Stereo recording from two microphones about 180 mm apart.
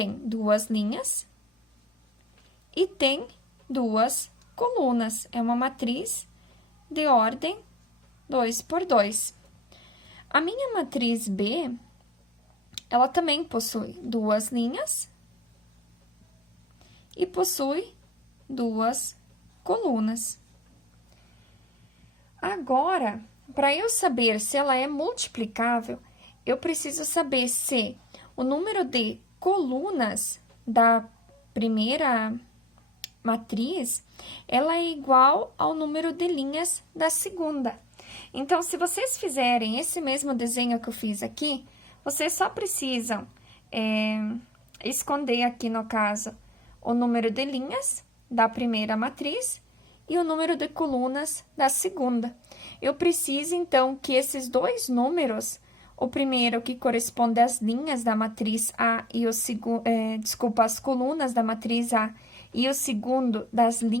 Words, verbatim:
Tem duas linhas e tem duas colunas. É uma matriz de ordem dois por dois. A minha matriz B, ela também possui duas linhas e possui duas colunas. Agora, para eu saber se ela é multiplicável, eu preciso saber se o número de colunas da primeira matriz, ela é igual ao número de linhas da segunda. Então, se vocês fizerem esse mesmo desenho que eu fiz aqui, vocês só precisam é, esconder aqui, no caso, o número de linhas da primeira matriz e o número de colunas da segunda. Eu preciso, então, que esses dois números, o primeiro que corresponde às linhas da matriz A e o segundo, é, desculpa, as colunas da matriz A, e o segundo das linhas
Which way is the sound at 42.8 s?
10° left (ahead or behind).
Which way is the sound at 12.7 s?
25° left (ahead or behind).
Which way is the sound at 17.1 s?
25° left (ahead or behind).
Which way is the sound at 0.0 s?
25° left (ahead or behind).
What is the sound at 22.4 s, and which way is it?
A woman's voice, 15° left (ahead or behind).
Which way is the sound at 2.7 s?
25° left (ahead or behind).